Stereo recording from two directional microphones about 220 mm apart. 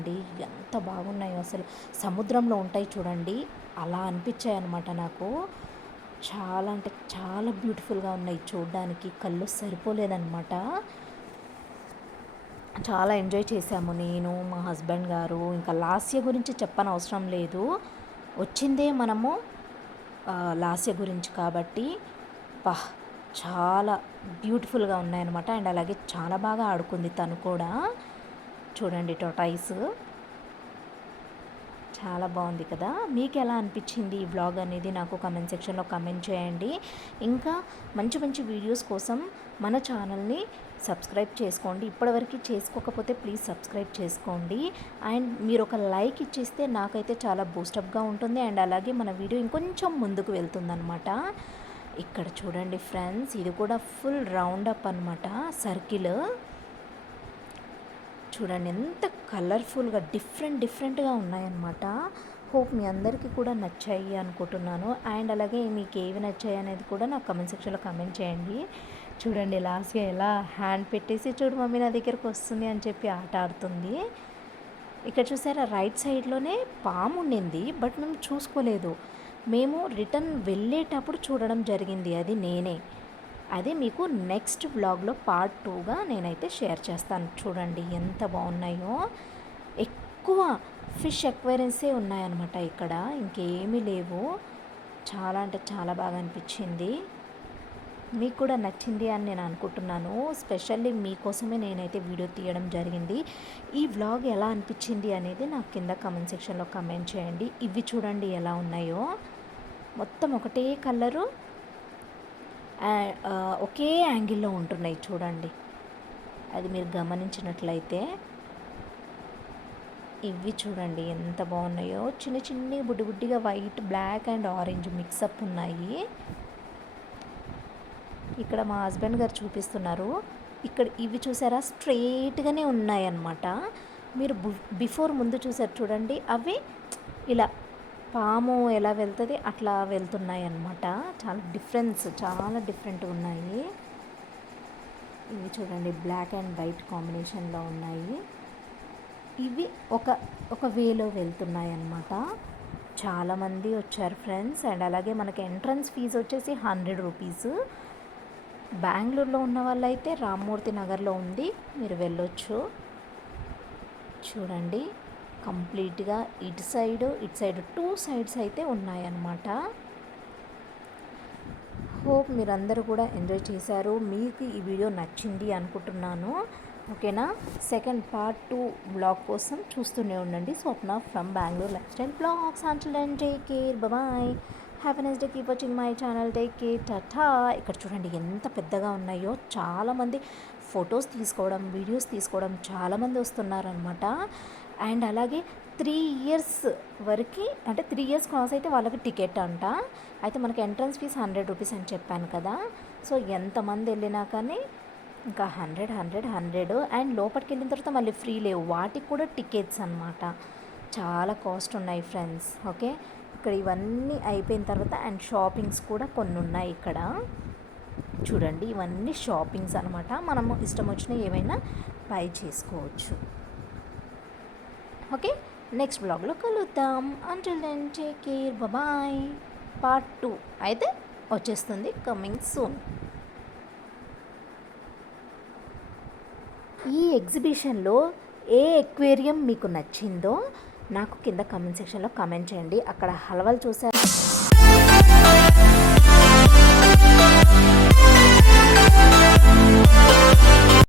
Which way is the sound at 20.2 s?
5° left (ahead or behind).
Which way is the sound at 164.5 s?
Centre (ahead or behind).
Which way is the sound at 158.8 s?
5° left (ahead or behind).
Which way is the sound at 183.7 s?
20° left (ahead or behind).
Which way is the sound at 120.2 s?
Centre (ahead or behind).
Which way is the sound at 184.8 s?
15° left (ahead or behind).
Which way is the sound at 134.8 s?
Centre (ahead or behind).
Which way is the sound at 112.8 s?
5° left (ahead or behind).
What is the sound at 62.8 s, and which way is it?
Speech, 20° left (ahead or behind).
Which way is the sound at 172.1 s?
20° left (ahead or behind).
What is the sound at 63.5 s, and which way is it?
Speech, 5° left (ahead or behind).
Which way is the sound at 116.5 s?
5° left (ahead or behind).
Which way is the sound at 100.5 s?
Centre (ahead or behind).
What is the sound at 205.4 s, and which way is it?
A woman's voice, 10° left (ahead or behind).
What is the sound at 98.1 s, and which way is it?
Speech, centre (ahead or behind).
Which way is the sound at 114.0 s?
5° left (ahead or behind).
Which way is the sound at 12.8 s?
5° left (ahead or behind).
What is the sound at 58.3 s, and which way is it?
Speech, centre (ahead or behind).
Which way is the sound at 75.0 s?
Centre (ahead or behind).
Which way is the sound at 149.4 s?
10° left (ahead or behind).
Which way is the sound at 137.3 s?
5° left (ahead or behind).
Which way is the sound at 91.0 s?
Centre (ahead or behind).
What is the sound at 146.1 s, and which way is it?
Speech, 10° left (ahead or behind).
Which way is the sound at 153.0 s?
10° left (ahead or behind).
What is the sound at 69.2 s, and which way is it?
Speech, 5° left (ahead or behind).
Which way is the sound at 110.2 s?
5° left (ahead or behind).